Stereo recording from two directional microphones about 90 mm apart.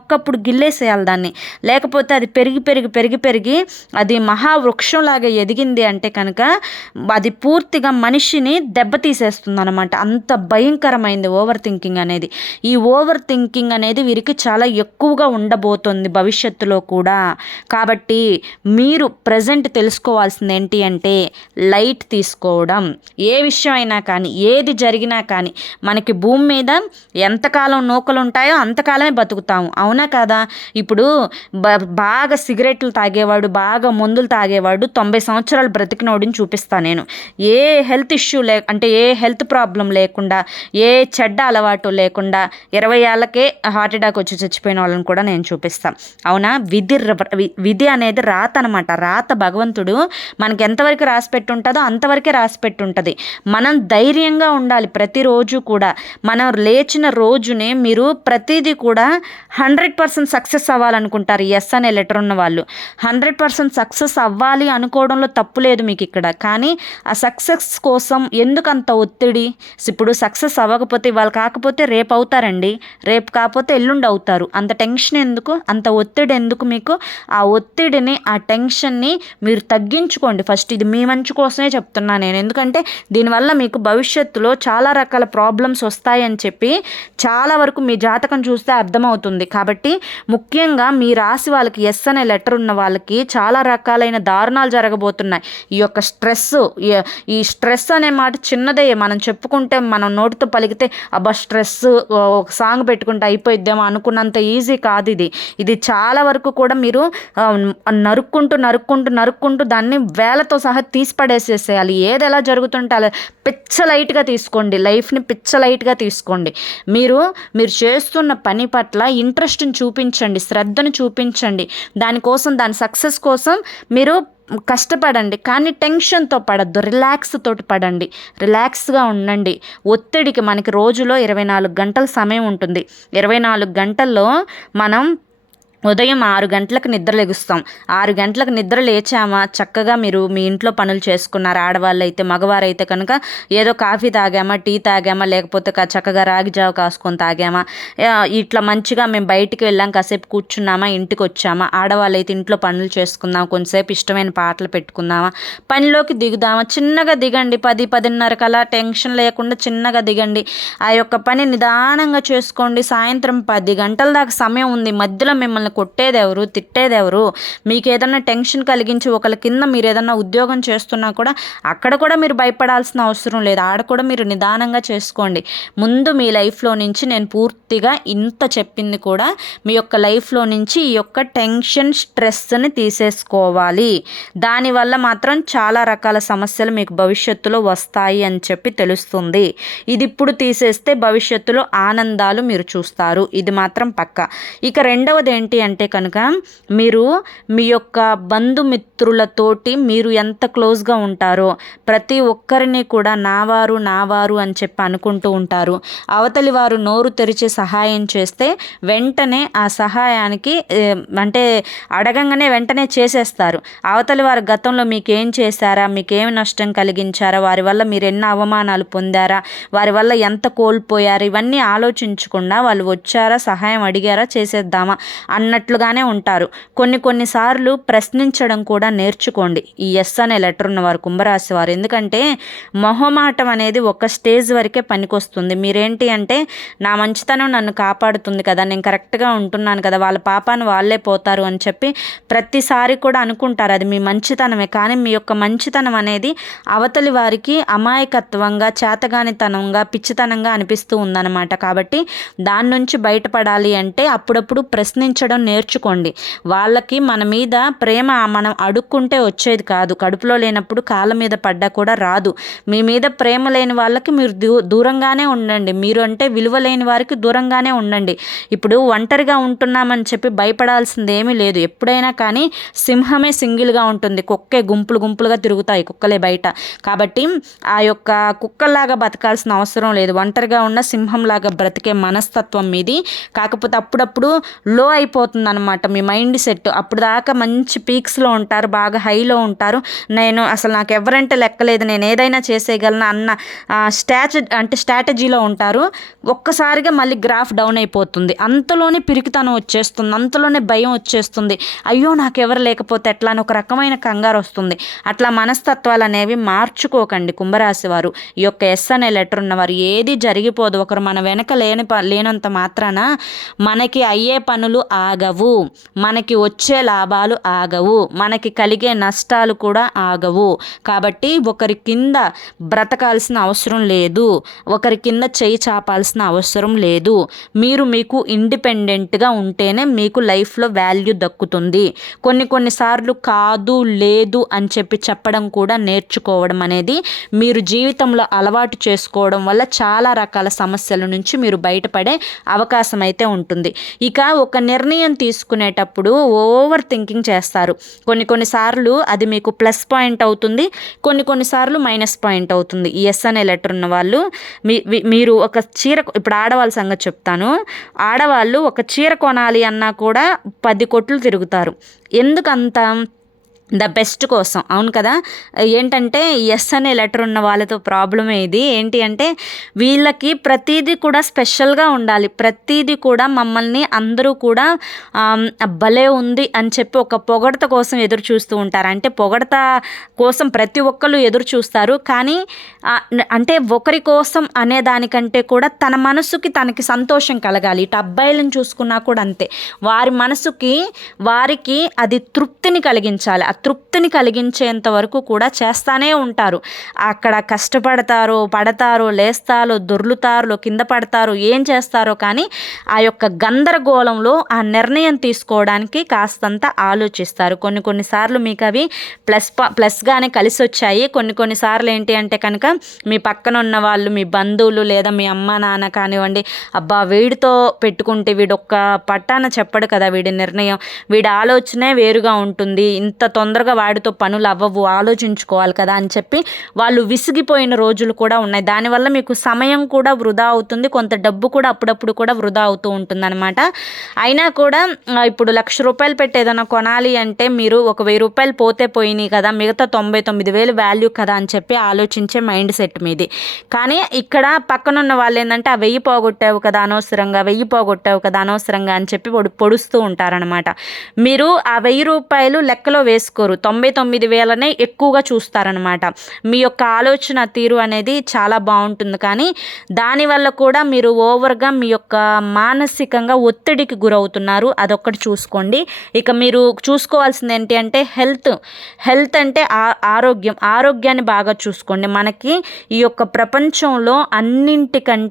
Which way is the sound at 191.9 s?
20° left (ahead or behind).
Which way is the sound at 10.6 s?
20° left (ahead or behind).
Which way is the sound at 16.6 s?
25° left (ahead or behind).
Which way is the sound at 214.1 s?
20° left (ahead or behind).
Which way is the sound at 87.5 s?
15° left (ahead or behind).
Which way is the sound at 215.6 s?
25° left (ahead or behind).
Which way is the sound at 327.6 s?
25° left (ahead or behind).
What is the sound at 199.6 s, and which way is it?
Speech, 25° left (ahead or behind).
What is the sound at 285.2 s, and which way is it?
Speech, 40° left (ahead or behind).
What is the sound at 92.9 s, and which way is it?
Speech, 15° left (ahead or behind).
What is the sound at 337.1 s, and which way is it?
Speech, 30° left (ahead or behind).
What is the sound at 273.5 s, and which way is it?
Speech, 35° left (ahead or behind).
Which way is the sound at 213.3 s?
25° left (ahead or behind).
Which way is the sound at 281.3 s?
80° left.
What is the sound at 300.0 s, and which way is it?
Speech, 45° left (ahead or behind).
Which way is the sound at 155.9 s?
25° left (ahead or behind).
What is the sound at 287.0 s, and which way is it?
Speech, 20° left (ahead or behind).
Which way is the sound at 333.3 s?
50° left (ahead or behind).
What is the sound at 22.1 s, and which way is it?
Speech, 35° left (ahead or behind).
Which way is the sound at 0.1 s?
15° right (ahead or behind).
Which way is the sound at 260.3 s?
25° left (ahead or behind).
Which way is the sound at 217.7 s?
30° left (ahead or behind).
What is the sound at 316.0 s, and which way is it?
Speech, 40° left (ahead or behind).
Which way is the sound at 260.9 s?
40° left (ahead or behind).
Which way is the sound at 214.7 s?
5° left (ahead or behind).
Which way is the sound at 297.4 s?
60° left (ahead or behind).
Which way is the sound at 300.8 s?
55° left (ahead or behind).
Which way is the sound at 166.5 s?
20° left (ahead or behind).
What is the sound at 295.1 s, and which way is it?
Speech, 35° left (ahead or behind).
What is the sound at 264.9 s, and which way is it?
Speech, 25° left (ahead or behind).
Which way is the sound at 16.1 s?
10° left (ahead or behind).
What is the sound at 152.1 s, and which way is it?
A woman's voice, 15° left (ahead or behind).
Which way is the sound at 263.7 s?
35° left (ahead or behind).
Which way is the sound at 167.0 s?
35° left (ahead or behind).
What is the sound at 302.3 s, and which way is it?
Speech, 20° left (ahead or behind).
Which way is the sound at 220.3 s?
30° left (ahead or behind).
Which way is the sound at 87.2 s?
30° left (ahead or behind).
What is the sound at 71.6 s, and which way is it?
Speech, 15° left (ahead or behind).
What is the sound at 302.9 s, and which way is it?
Speech, 35° left (ahead or behind).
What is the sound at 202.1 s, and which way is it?
A woman's voice, 40° left (ahead or behind).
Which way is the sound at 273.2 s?
60° left (ahead or behind).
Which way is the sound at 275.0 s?
25° left (ahead or behind).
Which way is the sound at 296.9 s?
35° left (ahead or behind).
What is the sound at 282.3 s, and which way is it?
A woman's voice, 60° left (ahead or behind).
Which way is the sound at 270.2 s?
30° left (ahead or behind).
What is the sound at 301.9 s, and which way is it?
Speech, 45° left (ahead or behind).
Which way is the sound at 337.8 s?
50° left (ahead or behind).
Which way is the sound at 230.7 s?
20° left (ahead or behind).